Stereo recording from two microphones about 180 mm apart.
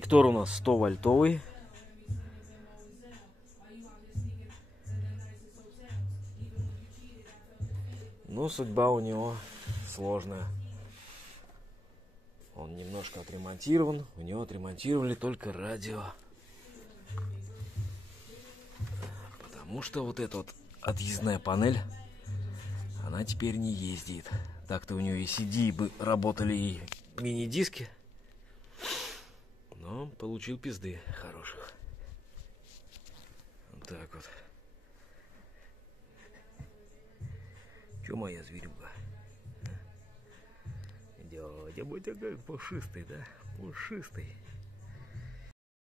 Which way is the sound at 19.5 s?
Centre (ahead or behind).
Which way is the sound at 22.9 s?
20° left (ahead or behind).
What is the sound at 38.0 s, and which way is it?
Speech, 15° right (ahead or behind).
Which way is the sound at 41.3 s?
10° right (ahead or behind).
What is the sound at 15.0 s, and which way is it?
Speech, 10° right (ahead or behind).